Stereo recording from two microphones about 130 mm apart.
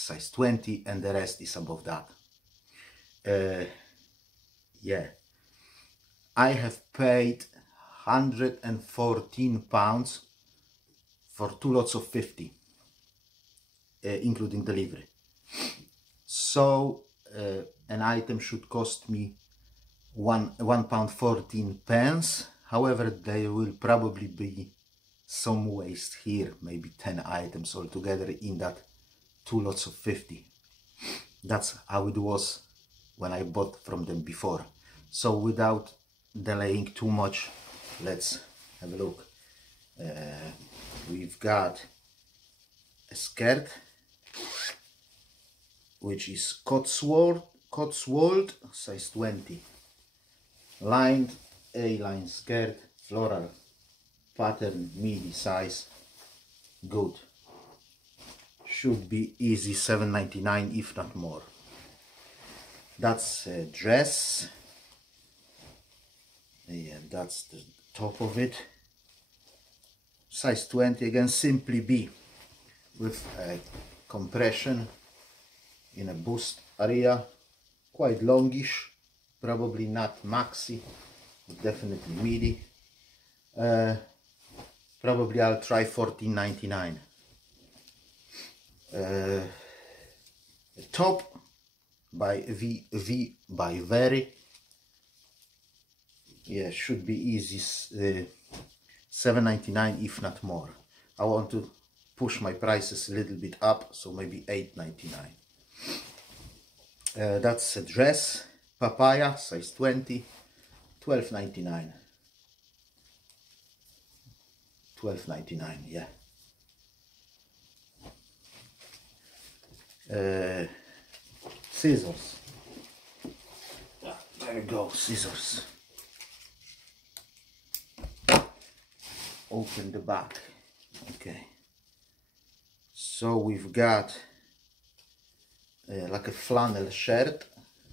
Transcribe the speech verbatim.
size twenty, and the rest is above that. Uh, yeah, I have paid one hundred fourteen pounds for two lots of fifty, uh, including delivery. So uh, an item should cost me one one pound fourteen pence. However, there will probably be some waste here, maybe ten items altogether in that two lots of fifty. That's how it was when I bought from them before. So without delaying too much, let's have a look. Uh, we've got a skirt, which is Cotswold, Cotswold size twenty, lined A-line skirt, floral pattern, midi size, good. Should be easy seven ninety-nine, if not more. That's a dress. Yeah, that's the top of it. Size twenty, again, Simply Be, with a compression in a bust area, quite longish, probably not maxi, but definitely midi. Uh, probably I'll try fourteen ninety-nine. Uh, the top by V V by Very. Yeah, should be easy uh, seven ninety-nine, if not more. I want to push my prices a little bit up, so maybe eight ninety-nine. Uh, that's a dress, Papaya size twenty, twelve ninety-nine. twelve ninety-nine, yeah. Uh, scissors. Ah, there we go, scissors. Open the back. Okay. So we've got uh, like a flannel shirt,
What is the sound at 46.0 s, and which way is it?
Speech, 5° left (ahead or behind).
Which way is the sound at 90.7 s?
5° left (ahead or behind).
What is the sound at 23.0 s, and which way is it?
Speech, 5° left (ahead or behind).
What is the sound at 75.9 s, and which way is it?
Speech, 5° left (ahead or behind).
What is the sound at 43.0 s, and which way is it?
Speech, 5° left (ahead or behind).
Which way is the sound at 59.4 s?
10° left (ahead or behind).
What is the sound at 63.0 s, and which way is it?
Speech, 5° left (ahead or behind).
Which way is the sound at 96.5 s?
5° left (ahead or behind).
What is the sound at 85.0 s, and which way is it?
Speech, 15° left (ahead or behind).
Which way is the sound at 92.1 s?
5° left (ahead or behind).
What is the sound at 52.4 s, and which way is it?
Speech, 15° left (ahead or behind).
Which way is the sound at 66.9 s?
5° left (ahead or behind).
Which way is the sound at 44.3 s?
10° left (ahead or behind).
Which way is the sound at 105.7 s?
Centre (ahead or behind).